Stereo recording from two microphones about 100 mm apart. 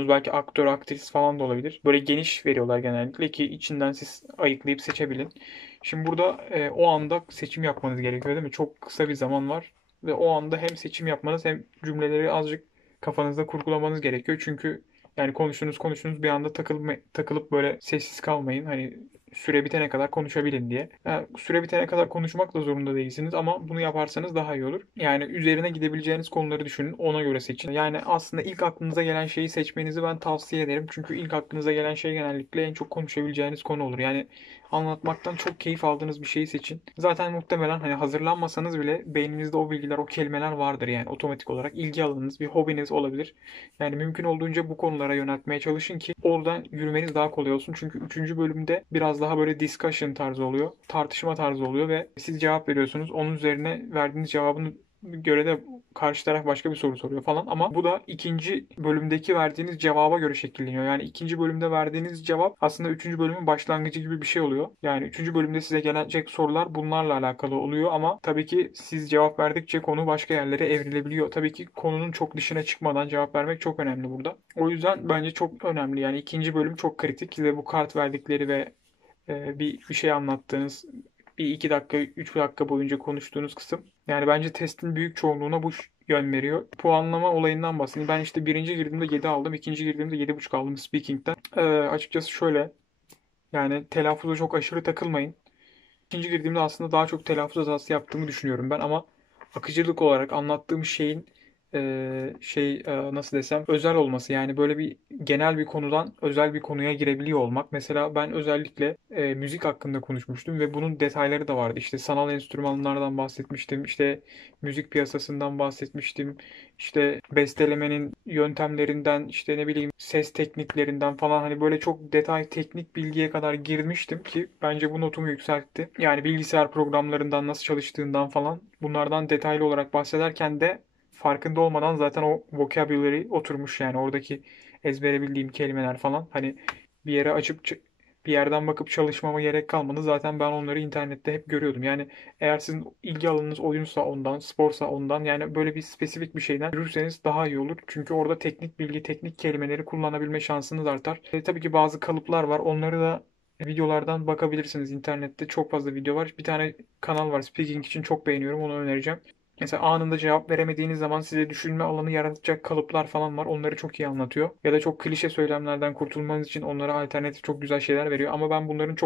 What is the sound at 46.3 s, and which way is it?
Speech, 40° right (ahead or behind).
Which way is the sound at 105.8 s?
40° right (ahead or behind).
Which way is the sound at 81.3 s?
55° right (ahead or behind).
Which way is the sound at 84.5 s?
45° right (ahead or behind).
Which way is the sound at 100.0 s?
35° right (ahead or behind).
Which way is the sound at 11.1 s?
40° right (ahead or behind).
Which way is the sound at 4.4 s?
40° right (ahead or behind).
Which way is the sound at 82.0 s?
40° right (ahead or behind).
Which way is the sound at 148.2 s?
40° right (ahead or behind).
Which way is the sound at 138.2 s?
40° right (ahead or behind).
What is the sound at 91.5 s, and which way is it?
Speech, 35° right (ahead or behind).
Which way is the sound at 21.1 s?
40° right (ahead or behind).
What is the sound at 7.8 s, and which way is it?
Speech, 40° right (ahead or behind).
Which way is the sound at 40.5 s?
55° right (ahead or behind).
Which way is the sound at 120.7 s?
45° right (ahead or behind).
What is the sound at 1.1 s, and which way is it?
Speech, 40° right (ahead or behind).